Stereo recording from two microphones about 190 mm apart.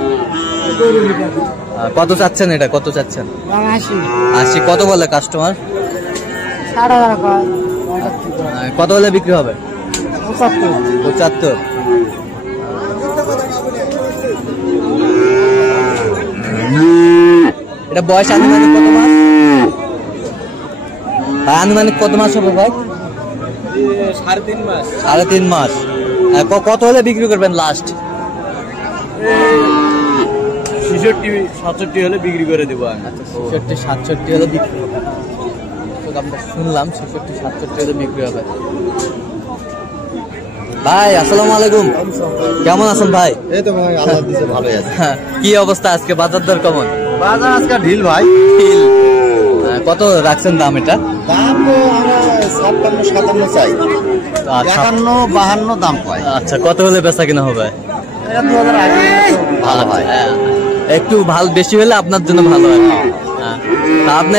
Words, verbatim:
কত চাচ্ছেন এটা? কত চাচ্ছেন? আশি। কত বলে কাস্টমার? কত বলে বিক্রি হবে? পঁচাত্তর। এটা বয়স আনুমানিক কত মাস ভাই? আনুমানিক কত মাস হবে ভাই? সাড়ে তিন মাস। সাড়ে তিন মাস। কত হলে বিক্রি করবেন লাস্ট? ছেষট্টি সাতষট্টি হলে বিক্রি করে দেবো। ছেষট্টি সাতষট্টি হলে বিক্রি হবে। আমরা শুনলাম ছেষট্টি সাতষট্টি হলে বিক্রি হবে। ভাই আসসালামু আলাইকুম, কেমন আছেন ভাই? এই তো ভাই আল্লাহ দিছে ভালোই আছে। কি অবস্থা আজকে, বাজার দর কেমন? বাজার আজকে ঢিল ভাই, ঢিল। কত রাখছেন দাম? এটা দাম তো আমরা ছাপ্পান্ন সাতান্ন চাই, একান্ন বাহান্ন দাম পাই। আচ্ছা, কত হলে বেচা কিনা হবে? ভালো হয়, একটু ভালো বেশি হলে আপনার জন্য ভালো হয়। আপনি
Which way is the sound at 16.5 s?
10° left (ahead or behind).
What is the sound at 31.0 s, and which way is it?
A man's voice, centre (ahead or behind).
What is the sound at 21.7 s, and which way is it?
A man's voice, 5° right (ahead or behind).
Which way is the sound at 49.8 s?
20° left (ahead or behind).